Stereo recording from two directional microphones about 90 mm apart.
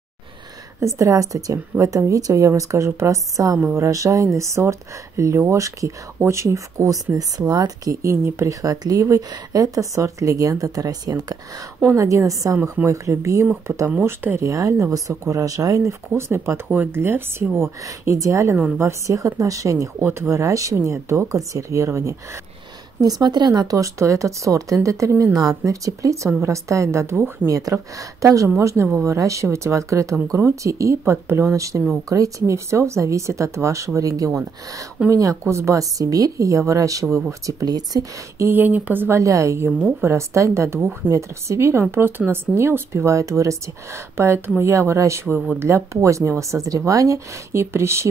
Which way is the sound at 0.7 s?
35° right (ahead or behind).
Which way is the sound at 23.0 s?
50° right (ahead or behind).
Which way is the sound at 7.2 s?
45° right (ahead or behind).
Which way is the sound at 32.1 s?
35° right (ahead or behind).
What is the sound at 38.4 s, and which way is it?
Speech, 20° right (ahead or behind).